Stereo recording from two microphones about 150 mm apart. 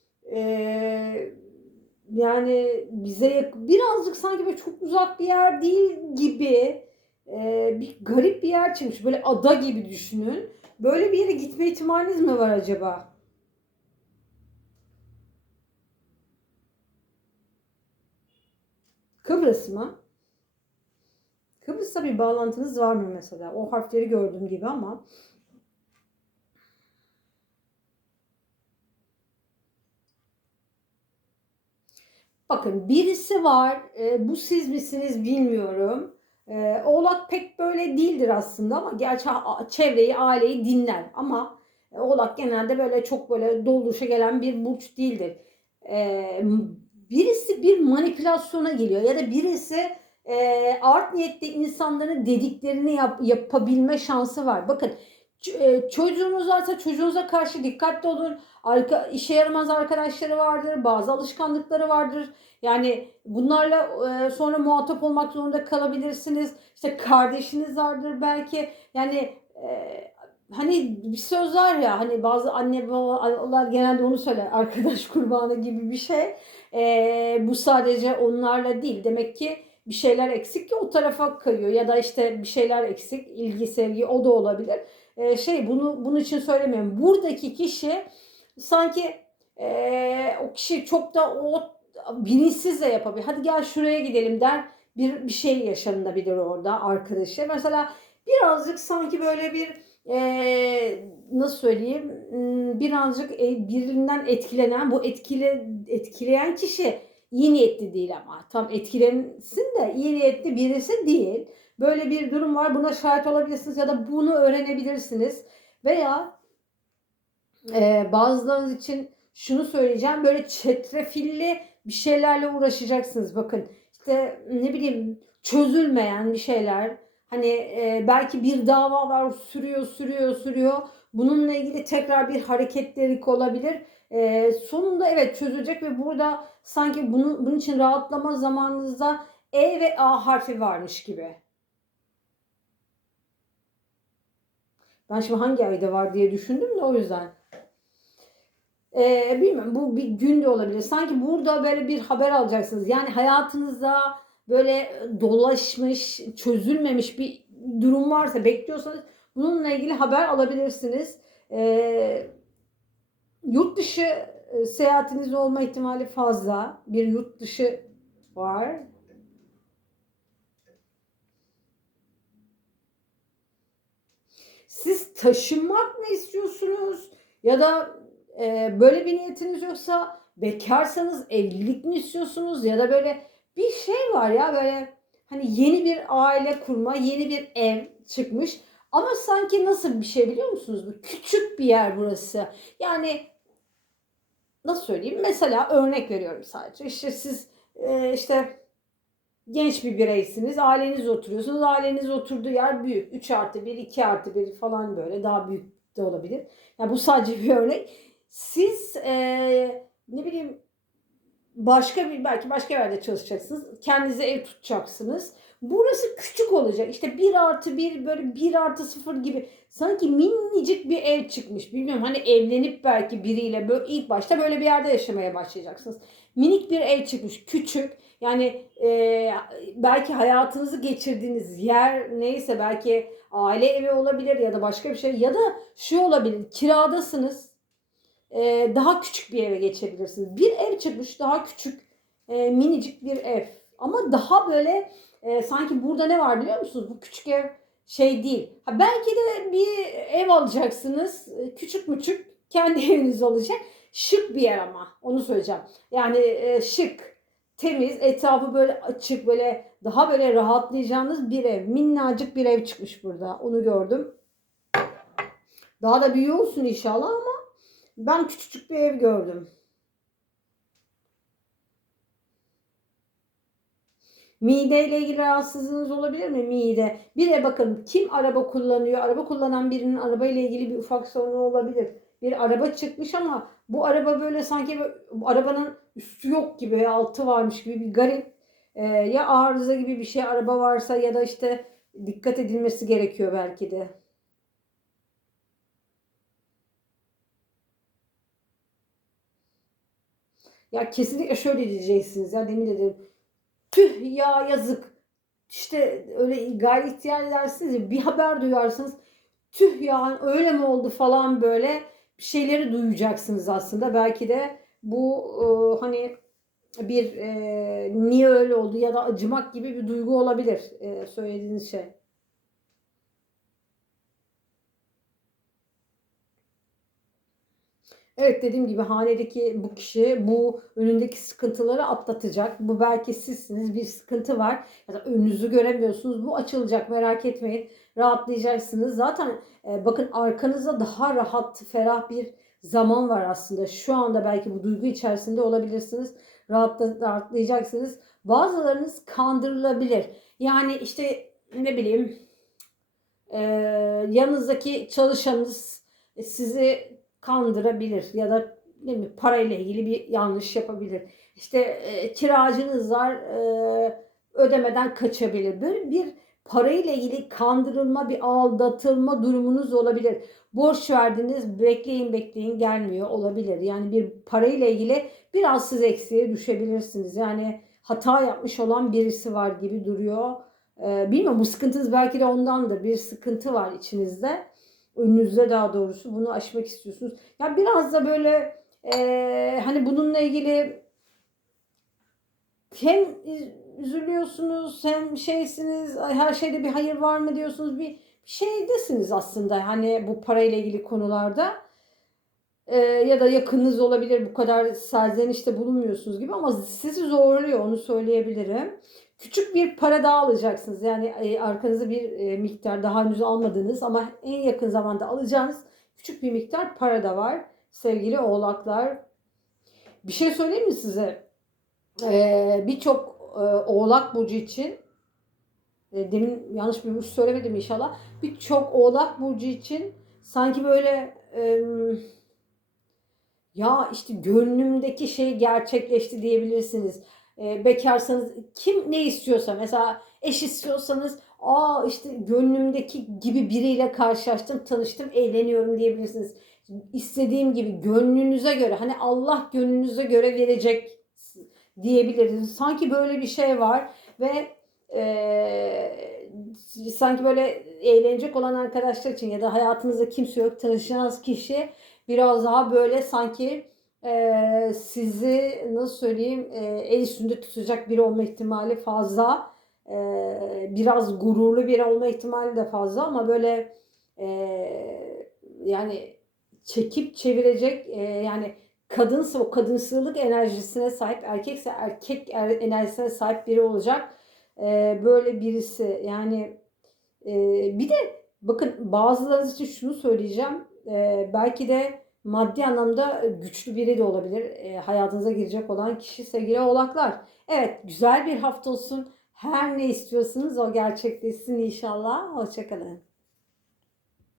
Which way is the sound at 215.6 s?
50° left (ahead or behind).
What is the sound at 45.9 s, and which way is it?
Speech, 40° left (ahead or behind).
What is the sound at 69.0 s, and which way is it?
A woman's voice, 35° left (ahead or behind).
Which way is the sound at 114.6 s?
35° left (ahead or behind).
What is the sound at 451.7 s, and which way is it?
A woman's voice, 35° left (ahead or behind).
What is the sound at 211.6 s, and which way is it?
A woman's voice, 55° left (ahead or behind).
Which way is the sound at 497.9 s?
50° left (ahead or behind).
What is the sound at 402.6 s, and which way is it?
Speech, 40° left (ahead or behind).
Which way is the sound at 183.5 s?
35° left (ahead or behind).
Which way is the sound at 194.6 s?
35° left (ahead or behind).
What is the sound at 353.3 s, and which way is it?
A woman's voice, 40° left (ahead or behind).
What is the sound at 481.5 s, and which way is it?
A woman's voice, 45° left (ahead or behind).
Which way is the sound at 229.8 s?
50° left (ahead or behind).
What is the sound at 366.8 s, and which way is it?
Speech, 40° left (ahead or behind).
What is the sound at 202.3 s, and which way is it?
A woman's voice, 45° left (ahead or behind).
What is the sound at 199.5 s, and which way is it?
A woman's voice, 40° left (ahead or behind).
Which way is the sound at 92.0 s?
35° left (ahead or behind).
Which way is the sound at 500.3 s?
40° left (ahead or behind).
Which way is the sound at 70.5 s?
40° left (ahead or behind).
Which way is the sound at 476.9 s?
35° left (ahead or behind).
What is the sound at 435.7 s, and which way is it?
A woman's voice, 45° left (ahead or behind).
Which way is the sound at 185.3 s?
40° left (ahead or behind).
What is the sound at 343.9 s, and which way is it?
A woman's voice, 35° left (ahead or behind).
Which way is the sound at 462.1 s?
35° left (ahead or behind).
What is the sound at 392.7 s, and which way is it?
Speech, 35° left (ahead or behind).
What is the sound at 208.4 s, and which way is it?
A woman's voice, 40° left (ahead or behind).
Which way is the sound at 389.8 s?
35° left (ahead or behind).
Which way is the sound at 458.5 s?
35° left (ahead or behind).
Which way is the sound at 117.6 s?
35° left (ahead or behind).